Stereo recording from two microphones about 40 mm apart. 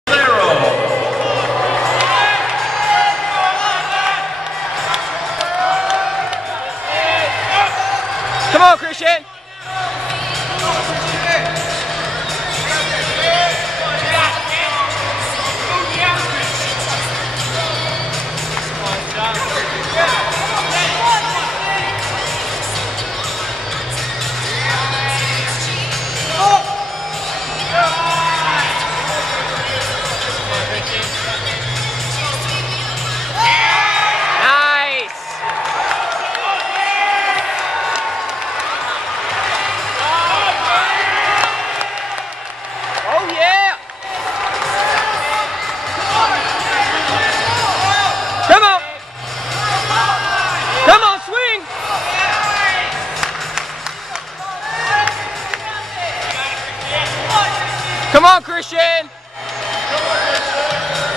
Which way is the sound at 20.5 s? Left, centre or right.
Centre.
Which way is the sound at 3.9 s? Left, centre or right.
Centre.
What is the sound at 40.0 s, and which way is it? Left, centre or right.
Music, centre.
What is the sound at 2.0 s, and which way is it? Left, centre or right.
Run, centre.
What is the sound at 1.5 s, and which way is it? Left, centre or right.
Crowd, centre.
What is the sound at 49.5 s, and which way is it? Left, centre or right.
Music, centre.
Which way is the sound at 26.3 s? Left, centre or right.
Centre.